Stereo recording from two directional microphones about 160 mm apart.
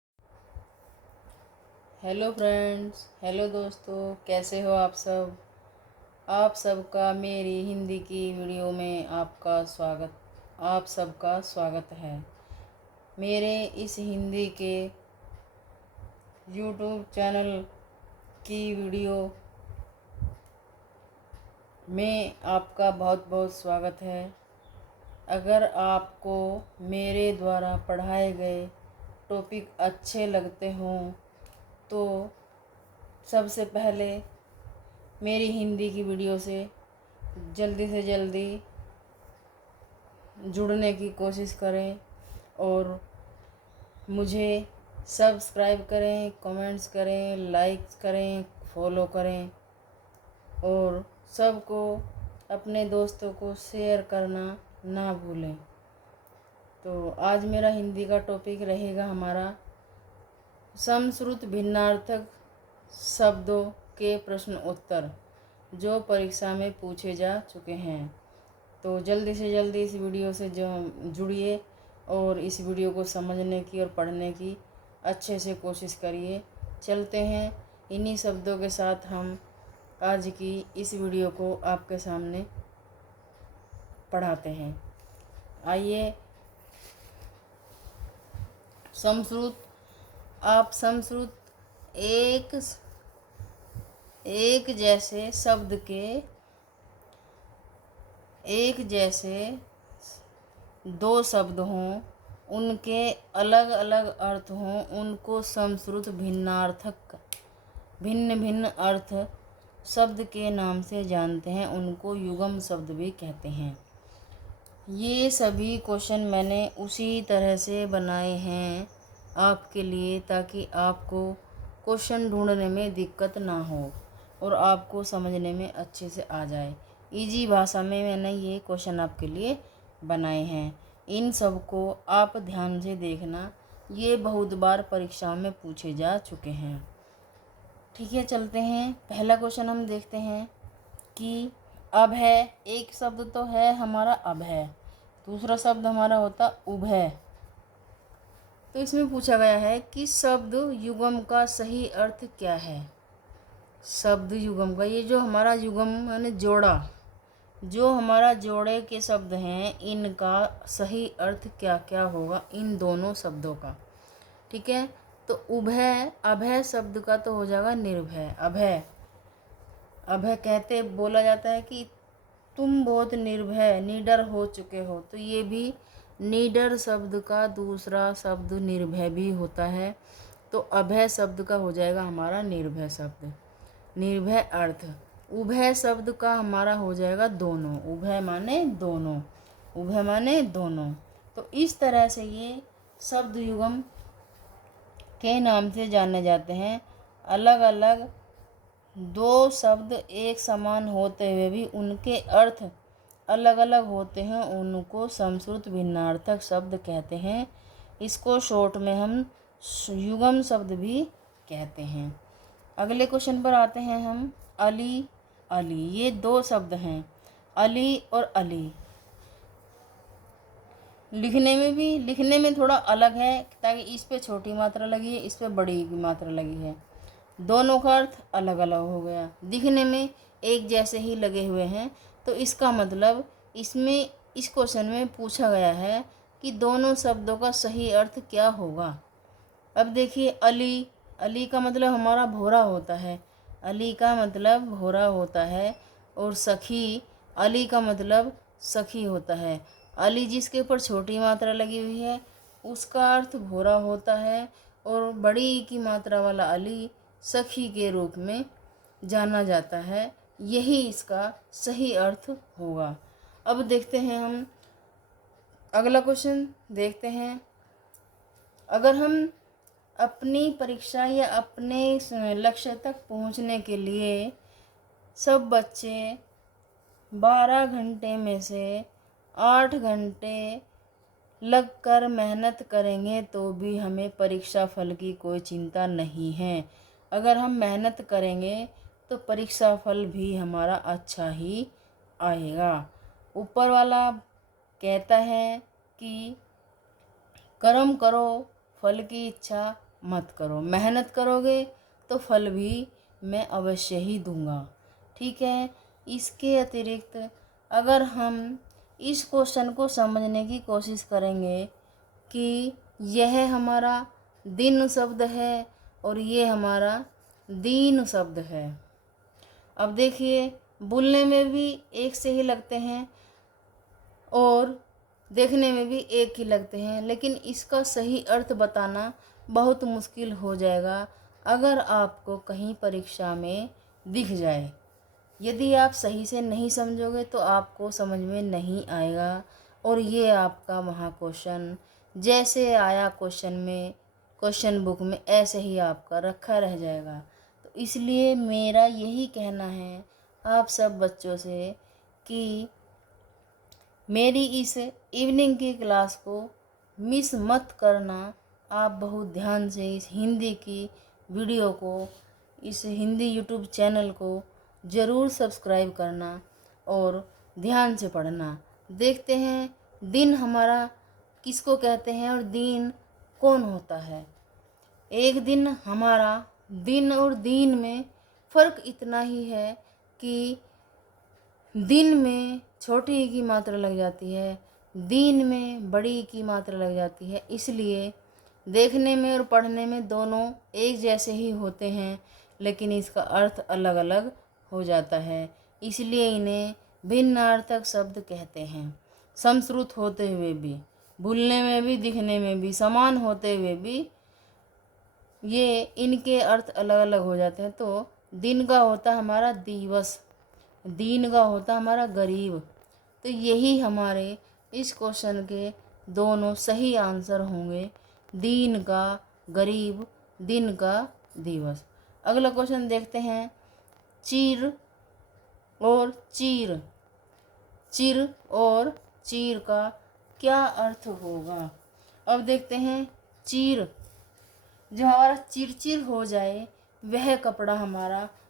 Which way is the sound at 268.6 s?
45° right (ahead or behind).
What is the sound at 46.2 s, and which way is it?
Music, 45° right (ahead or behind).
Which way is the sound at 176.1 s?
70° right (ahead or behind).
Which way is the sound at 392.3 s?
45° right (ahead or behind).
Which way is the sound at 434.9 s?
45° right (ahead or behind).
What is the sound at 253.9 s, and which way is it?
Speech, 50° right (ahead or behind).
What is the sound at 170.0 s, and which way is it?
Speech, 50° right (ahead or behind).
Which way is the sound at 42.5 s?
40° right (ahead or behind).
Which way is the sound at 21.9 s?
45° right (ahead or behind).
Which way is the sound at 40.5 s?
40° right (ahead or behind).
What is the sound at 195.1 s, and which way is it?
A woman's voice, 40° right (ahead or behind).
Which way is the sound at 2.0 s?
40° right (ahead or behind).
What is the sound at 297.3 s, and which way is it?
Speech, 40° right (ahead or behind).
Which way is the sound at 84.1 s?
50° right (ahead or behind).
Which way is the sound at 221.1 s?
35° right (ahead or behind).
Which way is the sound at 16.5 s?
50° right (ahead or behind).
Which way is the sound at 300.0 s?
45° right (ahead or behind).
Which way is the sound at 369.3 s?
50° right (ahead or behind).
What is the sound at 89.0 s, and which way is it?
Speech, 40° right (ahead or behind).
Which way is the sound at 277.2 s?
40° right (ahead or behind).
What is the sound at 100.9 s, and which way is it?
A woman's voice, 40° right (ahead or behind).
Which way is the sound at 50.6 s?
45° right (ahead or behind).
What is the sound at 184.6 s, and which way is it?
Speech, 65° right (ahead or behind).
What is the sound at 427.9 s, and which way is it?
A woman's voice, 45° right (ahead or behind).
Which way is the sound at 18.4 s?
45° right (ahead or behind).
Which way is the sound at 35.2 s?
40° right (ahead or behind).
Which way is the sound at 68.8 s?
40° right (ahead or behind).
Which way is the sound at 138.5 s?
35° right (ahead or behind).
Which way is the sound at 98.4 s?
45° right (ahead or behind).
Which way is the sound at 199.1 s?
45° right (ahead or behind).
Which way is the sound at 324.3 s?
50° right (ahead or behind).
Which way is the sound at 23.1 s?
40° right (ahead or behind).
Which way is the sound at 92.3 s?
55° right (ahead or behind).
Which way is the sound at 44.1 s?
45° right (ahead or behind).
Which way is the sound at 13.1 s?
40° right (ahead or behind).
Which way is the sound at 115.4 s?
35° right (ahead or behind).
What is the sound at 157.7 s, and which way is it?
A woman's voice, 45° right (ahead or behind).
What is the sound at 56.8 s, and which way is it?
Music, 40° right (ahead or behind).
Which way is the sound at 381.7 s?
55° right (ahead or behind).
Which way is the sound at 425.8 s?
45° right (ahead or behind).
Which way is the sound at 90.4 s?
50° right (ahead or behind).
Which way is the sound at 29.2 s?
40° right (ahead or behind).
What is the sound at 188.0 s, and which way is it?
A woman's voice, 50° right (ahead or behind).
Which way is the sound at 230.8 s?
50° right (ahead or behind).